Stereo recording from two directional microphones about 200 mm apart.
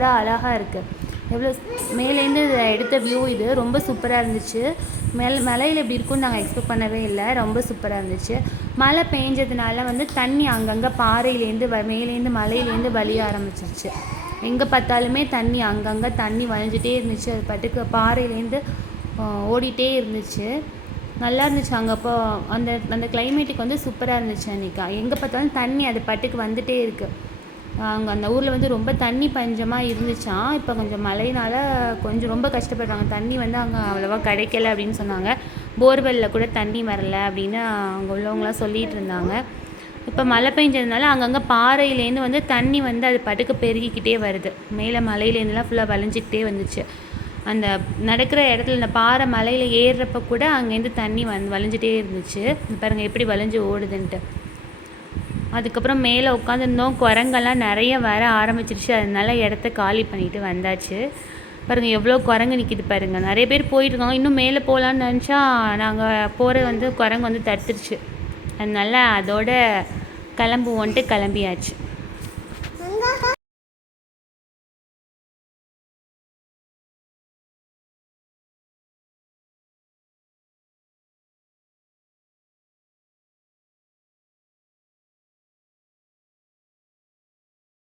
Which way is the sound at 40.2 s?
5° left (ahead or behind).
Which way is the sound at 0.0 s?
10° left (ahead or behind).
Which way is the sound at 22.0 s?
15° left (ahead or behind).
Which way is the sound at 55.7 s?
5° left (ahead or behind).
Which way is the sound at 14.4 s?
15° left (ahead or behind).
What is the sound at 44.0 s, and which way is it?
A woman's voice, 5° left (ahead or behind).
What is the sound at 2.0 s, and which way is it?
A woman's voice, 15° left (ahead or behind).